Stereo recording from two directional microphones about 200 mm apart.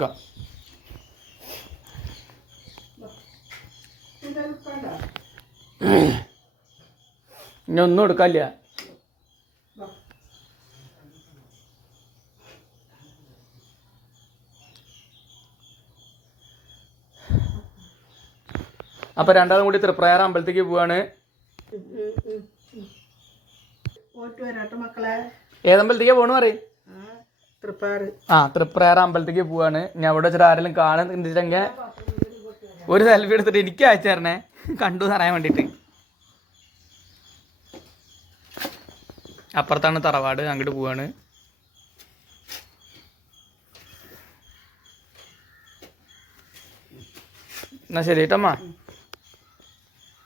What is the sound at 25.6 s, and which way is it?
Speech, 20° left (ahead or behind).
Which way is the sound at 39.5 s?
Centre (ahead or behind).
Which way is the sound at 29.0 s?
5° left (ahead or behind).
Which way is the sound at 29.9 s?
15° right (ahead or behind).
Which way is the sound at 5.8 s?
25° right (ahead or behind).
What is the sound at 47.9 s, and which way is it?
Speech, 15° right (ahead or behind).